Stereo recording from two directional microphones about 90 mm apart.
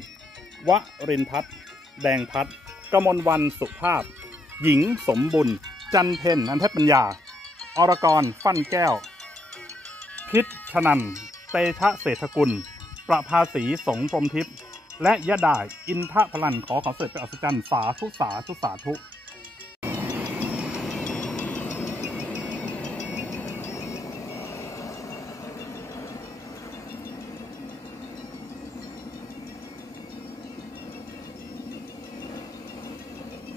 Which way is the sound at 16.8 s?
20° right (ahead or behind).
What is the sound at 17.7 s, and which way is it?
Speech, 40° right (ahead or behind).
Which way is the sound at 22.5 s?
20° left (ahead or behind).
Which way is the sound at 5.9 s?
40° right (ahead or behind).